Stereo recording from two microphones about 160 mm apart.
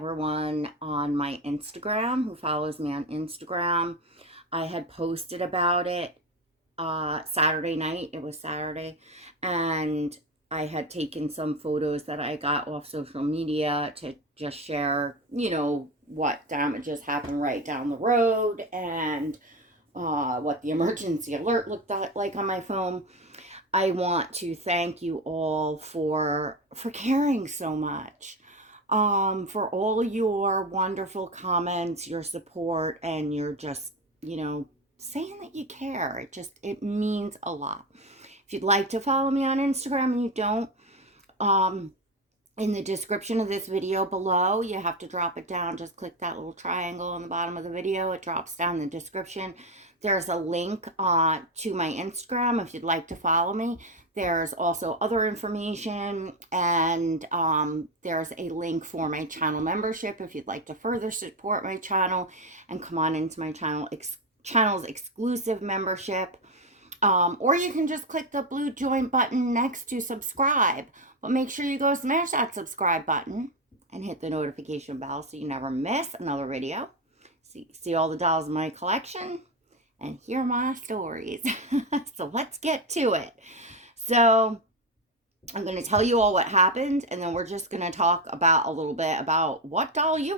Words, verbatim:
everyone on my Instagram who follows me on Instagram. I had posted about it uh, Saturday night. It was Saturday. And I had taken some photos that I got off social media to just share, you know, what damages happened right down the road and uh, what the emergency alert looked like on my phone. I want to thank you all for for caring so much, um, for all your wonderful comments, your support, and your just, you know, saying that you care. It just, it means a lot. If you'd like to follow me on Instagram and you don't, um, in the description of this video below, you have to drop it down. Just click that little triangle on the bottom of the video. It drops down in the description. There's a link uh, to my Instagram if you'd like to follow me. There's also other information, and um, there's a link for my channel membership if you'd like to further support my channel and come on into my channel ex channel's exclusive membership. Um, or you can just click the blue join button next to subscribe. But make sure you go smash that subscribe button and hit the notification bell so you never miss another video. See, see all the dolls in my collection and hear my stories. So let's get to it. So I'm going to tell you all what happened, and then we're just going to talk about a little bit about what doll you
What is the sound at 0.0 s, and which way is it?
Speech, 35° right (ahead or behind).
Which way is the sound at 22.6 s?
45° right (ahead or behind).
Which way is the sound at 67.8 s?
55° right (ahead or behind).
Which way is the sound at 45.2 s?
45° right (ahead or behind).